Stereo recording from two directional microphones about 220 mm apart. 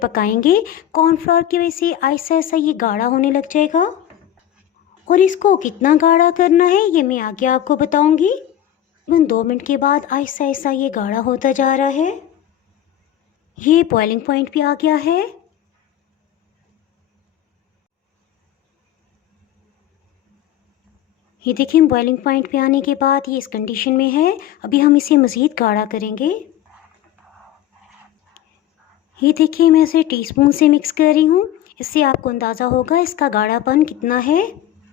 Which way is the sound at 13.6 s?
35° left (ahead or behind).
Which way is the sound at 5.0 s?
35° left (ahead or behind).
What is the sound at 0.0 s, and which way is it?
A woman's voice, 40° left (ahead or behind).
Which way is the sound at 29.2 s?
45° left (ahead or behind).